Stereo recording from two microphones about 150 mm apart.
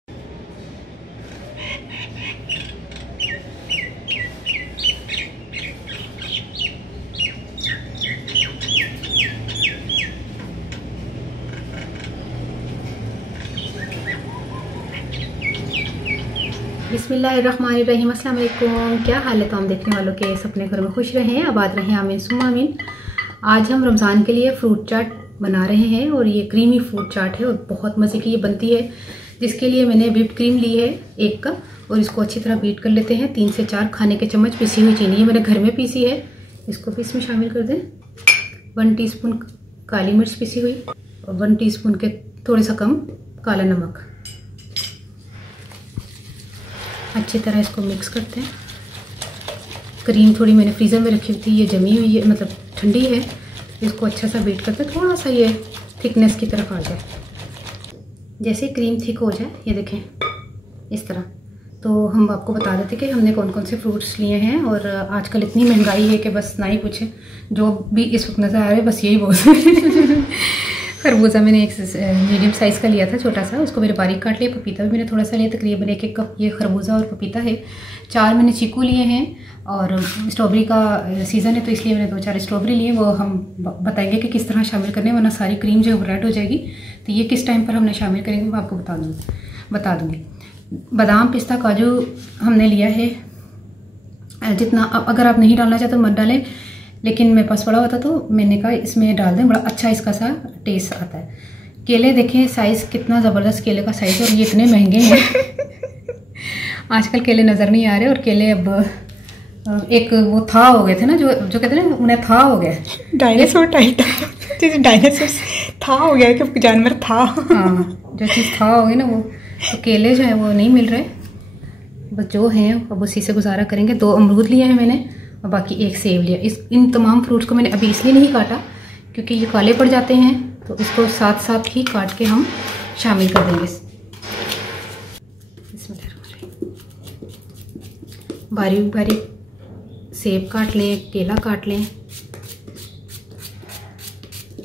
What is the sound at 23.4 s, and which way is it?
A woman's voice, 15° right (ahead or behind).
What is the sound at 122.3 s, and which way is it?
A woman's voice, 15° right (ahead or behind).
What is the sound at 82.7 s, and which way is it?
A woman's voice, 10° left (ahead or behind).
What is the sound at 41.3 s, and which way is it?
Speech, centre (ahead or behind).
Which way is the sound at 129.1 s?
5° right (ahead or behind).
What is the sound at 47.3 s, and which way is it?
Speech, 5° right (ahead or behind).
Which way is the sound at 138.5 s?
Centre (ahead or behind).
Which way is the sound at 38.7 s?
10° right (ahead or behind).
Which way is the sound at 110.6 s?
10° right (ahead or behind).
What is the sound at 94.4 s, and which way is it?
A woman's voice, 5° left (ahead or behind).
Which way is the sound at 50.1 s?
5° right (ahead or behind).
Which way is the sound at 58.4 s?
Centre (ahead or behind).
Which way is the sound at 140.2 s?
Centre (ahead or behind).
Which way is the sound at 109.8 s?
30° right (ahead or behind).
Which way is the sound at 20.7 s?
15° right (ahead or behind).